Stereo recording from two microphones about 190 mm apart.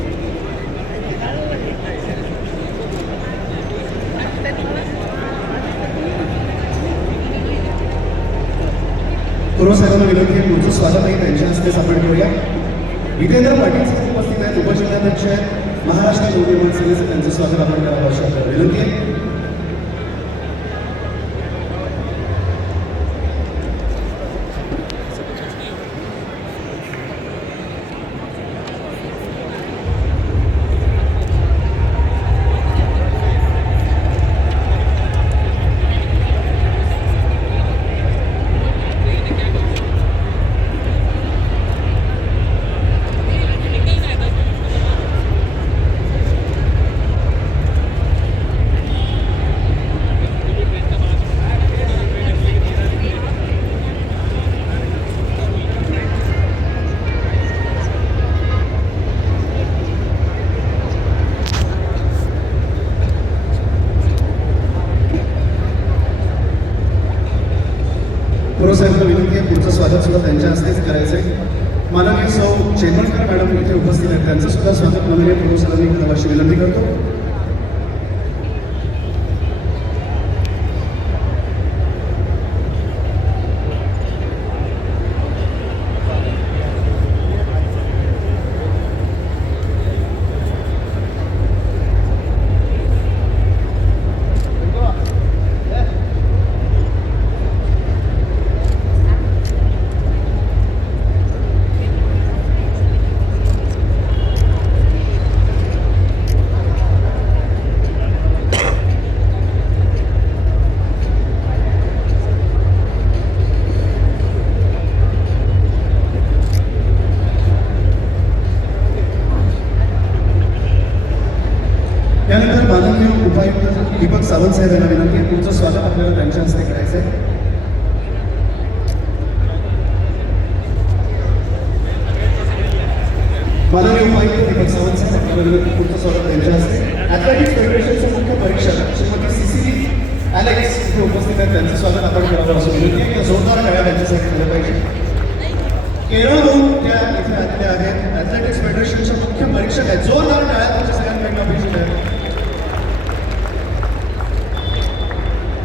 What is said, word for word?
गुरु साहेबांना विनंती आहे, पुढचं स्वागतही त्यांच्या हस्तेच आपण करूया. जितेंद्र पाटील साहेब उपस्थित आहेत, उपजिल्हाध्यक्ष आहेत महाराष्ट्र नवनिर्माण सेनेचं, त्यांचं स्वागत आपण करावं अशी आपल्याला विनंती आहे. साहेबांना विनंती आहे, पुढचं स्वागत सुद्धा त्यांच्या हस्तेच करायचं आहे. माननीय सौ चेतनकर मॅडम इथे उपस्थित आहेत, त्यांचं सुद्धा स्वागत माननीय प्रभू सरांनी करावं अशी विनंती करतो. त्यानंतर माननीय उपायुक्त दीपक सावंत साहेब यांना विनंती आहे, पुढचं स्वागत आपल्याला त्यांच्या हस्ते करायचं आहे. माननीय उपायुक्त दीपक सावंत साहेब आपल्याला विनंती, पुढचं स्वागत त्यांच्या हस्ते. ॲथलेटिक्स फेडरेशनचे मुख्य परीक्षक श्रीमती सिसिली ॲलेक्स इथे उपस्थित आहेत, त्यांचं स्वागत आपण करावं असं विनंती आहे. जोरदार टाळ्या त्यांच्यासाठी झालं पाहिजे. केरळहून त्या इथे आलेल्या आहेत, ॲथलेटिक्स फेडरेशनचे मुख्य परीक्षक आहेत, जोरदार टाळ्या त्यांच्या सगळ्यांकडनं अपेक्षित आहेत.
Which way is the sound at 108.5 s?
20° right (ahead or behind).